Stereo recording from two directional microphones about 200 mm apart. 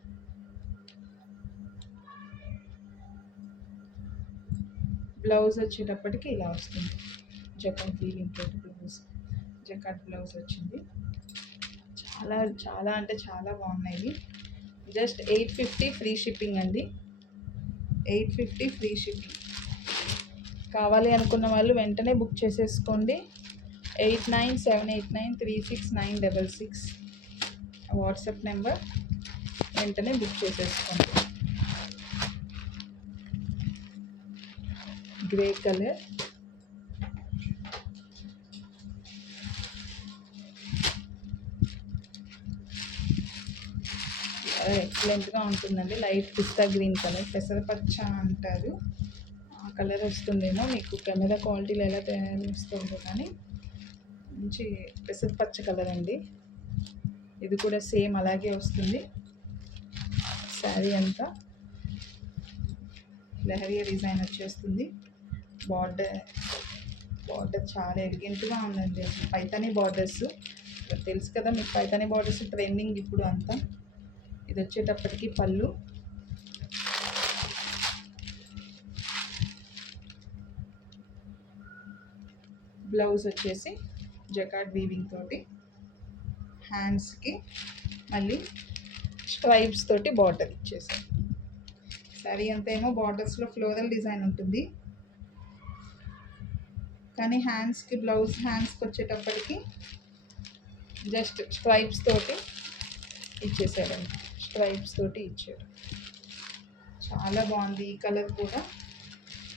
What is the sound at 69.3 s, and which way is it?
Speech, 45° left (ahead or behind).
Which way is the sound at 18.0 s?
45° left (ahead or behind).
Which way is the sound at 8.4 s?
5° left (ahead or behind).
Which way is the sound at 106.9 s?
45° left (ahead or behind).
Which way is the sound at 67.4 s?
40° left (ahead or behind).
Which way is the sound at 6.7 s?
30° left (ahead or behind).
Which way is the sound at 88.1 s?
40° left (ahead or behind).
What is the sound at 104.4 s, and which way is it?
Speech, 35° left (ahead or behind).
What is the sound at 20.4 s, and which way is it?
Speech, 40° left (ahead or behind).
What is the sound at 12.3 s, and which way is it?
Speech, 40° left (ahead or behind).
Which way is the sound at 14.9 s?
40° left (ahead or behind).